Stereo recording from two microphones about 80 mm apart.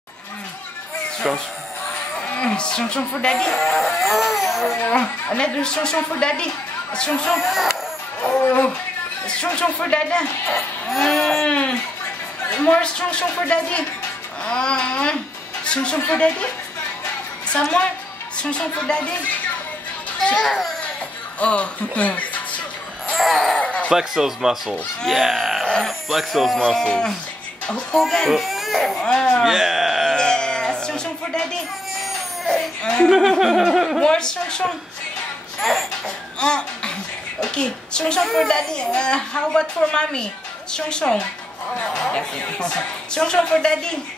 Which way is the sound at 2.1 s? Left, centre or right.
Centre.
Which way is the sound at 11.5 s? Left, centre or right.
Centre.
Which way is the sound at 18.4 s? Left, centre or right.
Centre.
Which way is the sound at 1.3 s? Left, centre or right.
Centre.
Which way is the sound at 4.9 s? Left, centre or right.
Centre.